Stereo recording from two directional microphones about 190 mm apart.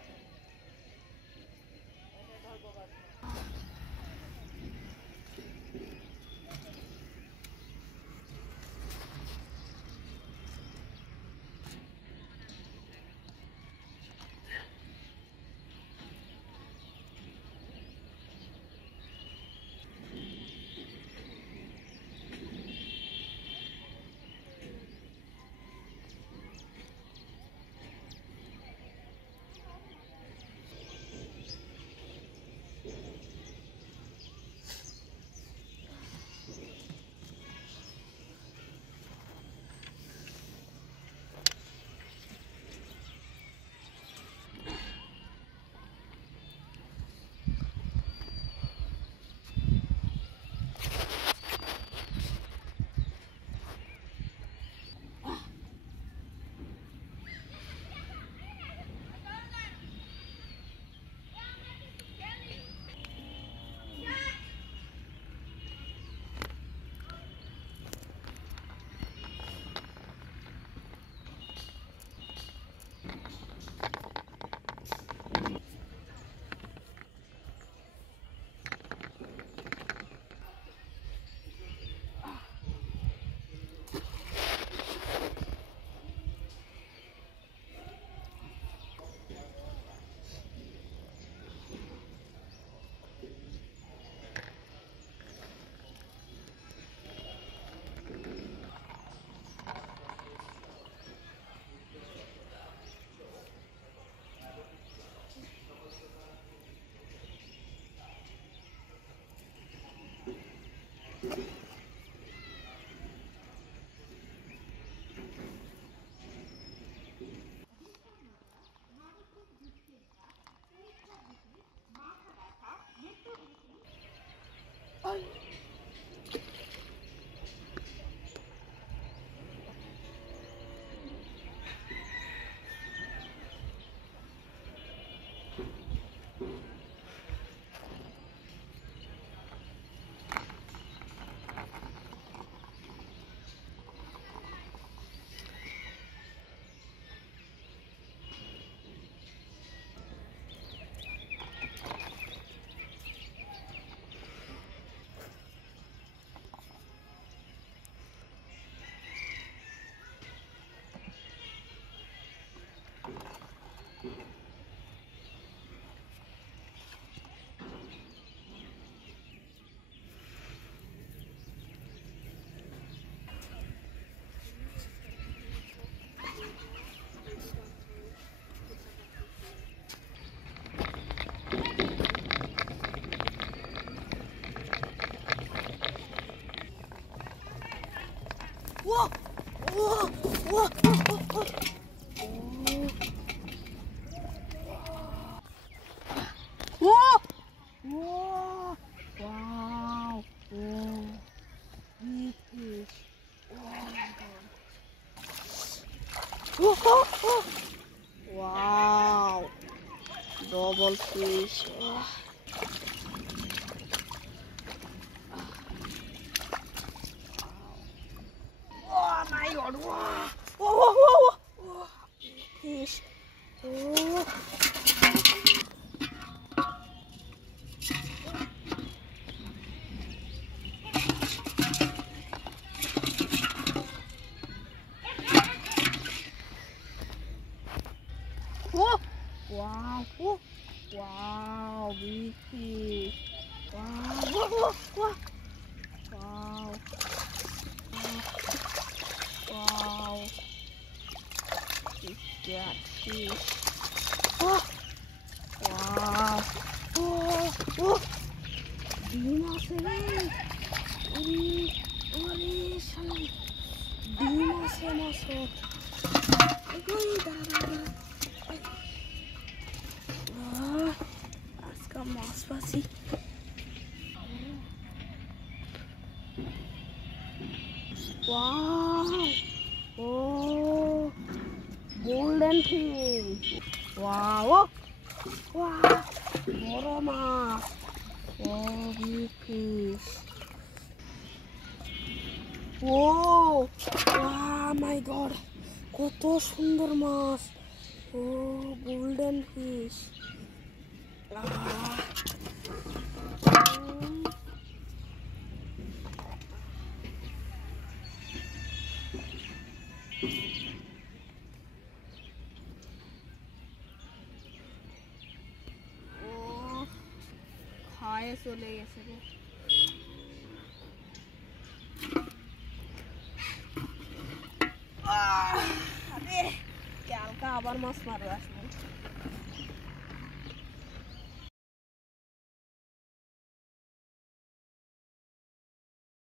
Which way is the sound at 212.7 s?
30° right (ahead or behind).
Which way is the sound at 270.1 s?
10° right (ahead or behind).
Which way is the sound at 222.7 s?
15° right (ahead or behind).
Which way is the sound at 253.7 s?
10° right (ahead or behind).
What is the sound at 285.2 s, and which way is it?
Splash, 5° right (ahead or behind).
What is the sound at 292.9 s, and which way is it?
Speech, 15° right (ahead or behind).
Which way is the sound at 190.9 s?
5° right (ahead or behind).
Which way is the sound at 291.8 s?
65° right (ahead or behind).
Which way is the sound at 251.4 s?
10° right (ahead or behind).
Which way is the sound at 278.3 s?
Centre (ahead or behind).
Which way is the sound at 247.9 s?
Centre (ahead or behind).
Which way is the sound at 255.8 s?
5° left (ahead or behind).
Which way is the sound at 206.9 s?
20° left (ahead or behind).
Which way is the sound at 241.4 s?
Centre (ahead or behind).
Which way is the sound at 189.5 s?
5° right (ahead or behind).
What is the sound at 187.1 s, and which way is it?
Run, 5° right (ahead or behind).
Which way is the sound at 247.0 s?
5° right (ahead or behind).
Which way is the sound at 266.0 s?
10° right (ahead or behind).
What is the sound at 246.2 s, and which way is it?
Bird, 10° left (ahead or behind).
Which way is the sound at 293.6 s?
Centre (ahead or behind).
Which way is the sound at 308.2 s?
60° right (ahead or behind).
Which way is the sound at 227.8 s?
5° right (ahead or behind).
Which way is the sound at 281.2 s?
60° right (ahead or behind).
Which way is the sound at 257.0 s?
5° left (ahead or behind).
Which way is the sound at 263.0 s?
5° left (ahead or behind).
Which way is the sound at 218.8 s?
15° right (ahead or behind).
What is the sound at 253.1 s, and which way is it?
Speech, centre (ahead or behind).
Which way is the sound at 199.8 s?
10° right (ahead or behind).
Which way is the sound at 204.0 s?
55° right (ahead or behind).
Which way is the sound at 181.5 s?
15° right (ahead or behind).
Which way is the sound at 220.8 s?
20° right (ahead or behind).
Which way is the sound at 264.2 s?
50° right (ahead or behind).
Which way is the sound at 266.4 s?
10° right (ahead or behind).